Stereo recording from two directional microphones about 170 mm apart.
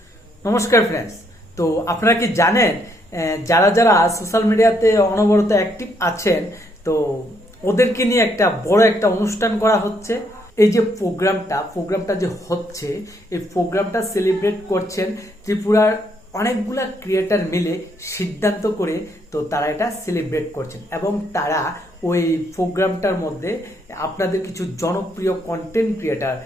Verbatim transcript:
নমস্কার ফ্রেন্ডস, তো আপনারা কি জানেন যারা যারা সোশ্যাল মিডিয়াতে অনবরত অ্যাক্টিভ আছেন তো ওদেরকে নিয়ে একটা বড় একটা অনুষ্ঠান করা হচ্ছে। এই যে প্রোগ্রামটা প্রোগ্রামটা যে হচ্ছে এই প্রোগ্রামটা সেলিব্রেট করছেন ত্রিপুরার অনেকগুলা ক্রিয়েটার মিলে সিদ্ধান্ত করে, তো তারা এটা সেলিব্রেট করছেন এবং তারা ওই প্রোগ্রামটার মধ্যে আপনাদের কিছু জনপ্রিয় কন্টেন্ট ক্রিয়েটার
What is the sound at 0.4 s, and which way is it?
Speech, 15° left (ahead or behind).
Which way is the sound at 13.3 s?
15° left (ahead or behind).